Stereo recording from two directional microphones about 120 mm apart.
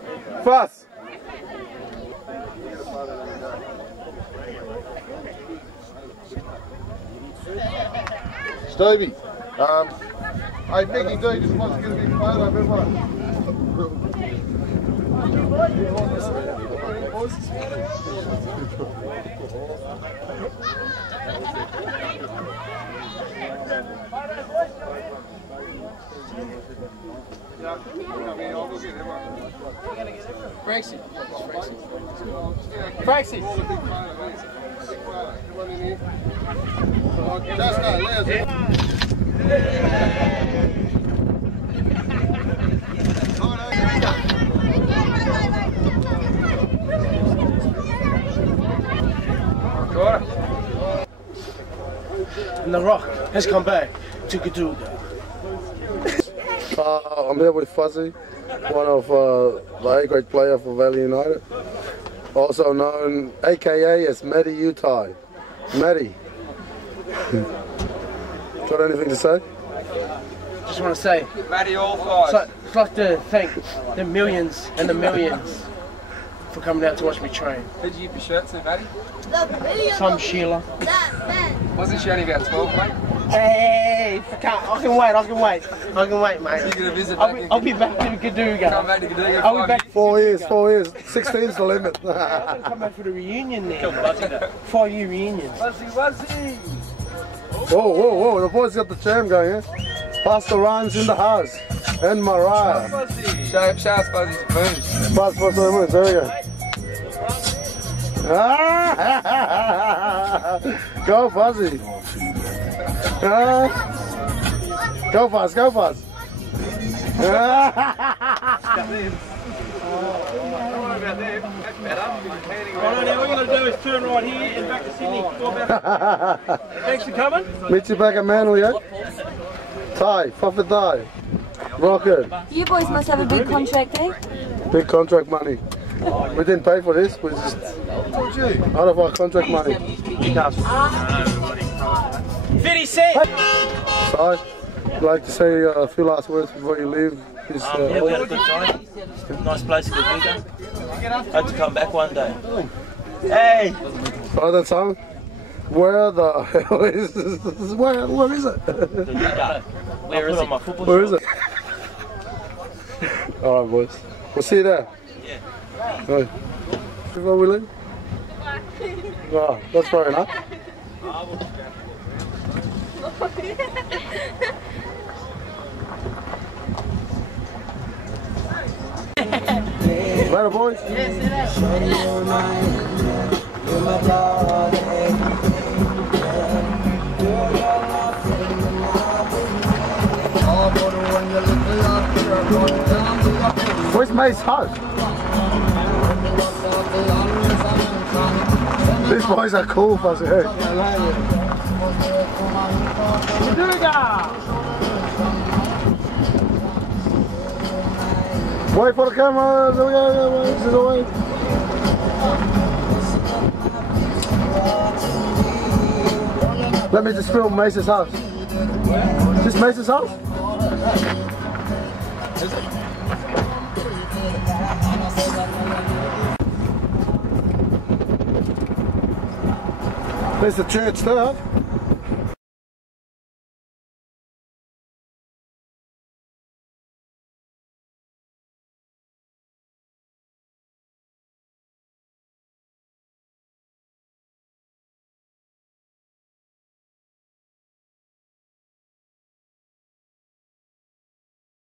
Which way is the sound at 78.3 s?
25° left (ahead or behind).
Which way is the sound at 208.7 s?
25° right (ahead or behind).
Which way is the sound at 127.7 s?
30° right (ahead or behind).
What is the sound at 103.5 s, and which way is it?
Music, 15° left (ahead or behind).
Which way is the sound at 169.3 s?
40° right (ahead or behind).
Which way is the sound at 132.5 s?
35° left (ahead or behind).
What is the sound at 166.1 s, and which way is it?
Speech, 35° right (ahead or behind).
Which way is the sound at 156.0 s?
25° right (ahead or behind).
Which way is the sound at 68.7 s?
35° right (ahead or behind).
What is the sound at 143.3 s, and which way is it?
Speech, 35° left (ahead or behind).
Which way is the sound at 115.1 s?
35° right (ahead or behind).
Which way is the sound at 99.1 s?
35° right (ahead or behind).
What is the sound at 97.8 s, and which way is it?
Speech, 20° right (ahead or behind).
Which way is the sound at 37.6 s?
20° right (ahead or behind).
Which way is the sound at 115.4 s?
25° right (ahead or behind).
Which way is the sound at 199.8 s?
5° left (ahead or behind).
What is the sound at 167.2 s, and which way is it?
Speech, 70° right (ahead or behind).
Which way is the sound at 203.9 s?
30° left (ahead or behind).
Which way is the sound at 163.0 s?
30° right (ahead or behind).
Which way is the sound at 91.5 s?
30° right (ahead or behind).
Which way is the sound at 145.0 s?
40° right (ahead or behind).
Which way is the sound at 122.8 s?
30° right (ahead or behind).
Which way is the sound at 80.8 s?
35° right (ahead or behind).